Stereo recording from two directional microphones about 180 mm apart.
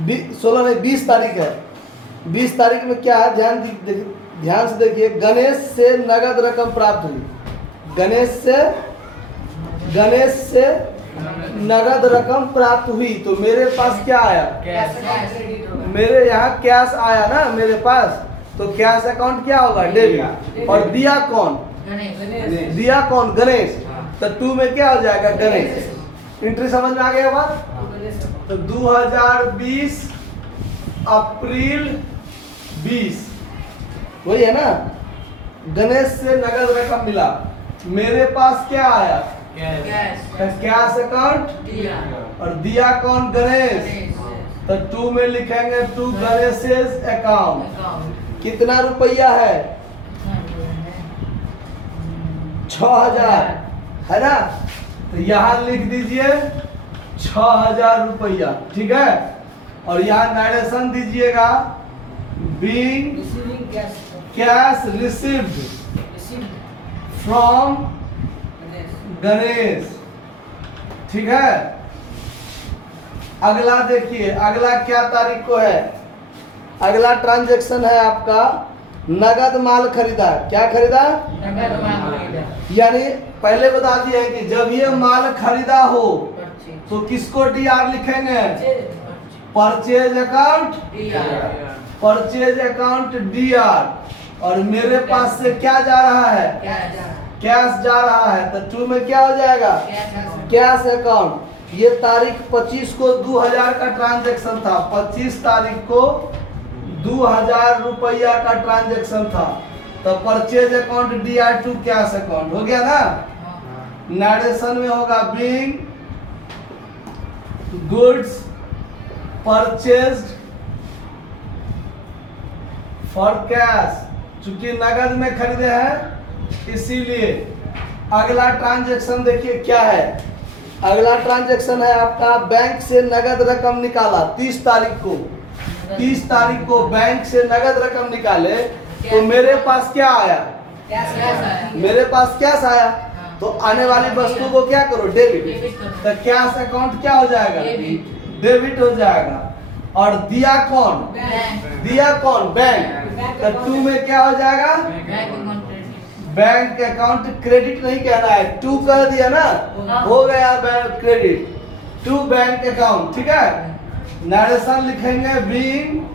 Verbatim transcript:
सोलह नहीं बीस तारीख है। बीस तारीख में क्या है, ध्यान ध्यान से देखिए। गणेश से नगद रकम प्राप्त हुई। गणेश से गणेश से नगद रकम प्राप्त हुई तो मेरे पास क्या आया, मेरे यहाँ कैश आया ना मेरे पास, तो कैश अकाउंट क्या होगा, डेबिट। और दिया कौन, दिया कौन, गणेश, तो टू में क्या हो जाएगा, गणेश। एंट्री समझ में आ गया बात। तो दो हज़ार बीस अप्रैल बीस वही है ना। गणेश से नगद रकम मिला, मेरे पास क्या आया, कैश अकाउंट, और दिया कौन, गणेश। तो टू में लिखेंगे टू गणेश अकाउंट। कितना रुपया है, छह हजार है ना। तो यहाँ लिख दीजिए छह हजार रुपया, ठीक है। और यहाँ नरेशन दीजिएगा being cash received from Ganesh, ठीक है। अगला देखिए, अगला क्या तारीख को है, अगला ट्रांजैक्शन है आपका नगद माल खरीदा। क्या खरीदा, नगद माल खरीदा। यानी पहले बता दिया है कि जब ये माल खरीदा हो तो किसको डी आर लिखेंगे, purchase account, purchase account D R. और मेरे पास से क्या जा रहा है, कैश जा रहा है, तो टू में क्या हो जाएगा, कैश अकाउंट। ये तारीख पच्चीस को दो हजार का ट्रांजैक्शन था, पच्चीस तारीख को दो हजार रुपया का ट्रांजैक्शन था। तो purchase account D R to cash account हो गया ना। नरेशन में होगा being goods purchased for cash, चूंकि नगद में खरीदे हैं इसीलिए। अगला ट्रांजैक्शन देखिए क्या है, अगला ट्रांजैक्शन है आपका बैंक से नगद रकम निकाला तीस तारीख को। तीस तारीख को बैंक से नगद रकम निकाले तो मेरे पास क्या आया, मेरे पास कैश आया। तो आने वाली वस्तु को क्या करो, डेबिट। तो कैश अकाउंट क्या हो जाएगा, डेबिट हो जाएगा। और दिया कौन, दिया कौन, बैंक। तो टू में क्या हो जाएगा, बैंक अकाउंट क्रेडिट नहीं कहना है, टू कह दिया ना, हो गया bank credit to bank account, ठीक है। नरेशन लिखेंगे बीइंग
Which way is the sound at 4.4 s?
25° left (ahead or behind).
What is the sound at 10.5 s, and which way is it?
A man's voice, 25° left (ahead or behind).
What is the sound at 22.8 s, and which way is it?
A man's voice, 10° left (ahead or behind).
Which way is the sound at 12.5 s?
25° left (ahead or behind).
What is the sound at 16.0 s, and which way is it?
A man's voice, 10° left (ahead or behind).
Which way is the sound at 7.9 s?
25° left (ahead or behind).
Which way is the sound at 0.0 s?
25° left (ahead or behind).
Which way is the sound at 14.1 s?
15° left (ahead or behind).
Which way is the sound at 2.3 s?
25° left (ahead or behind).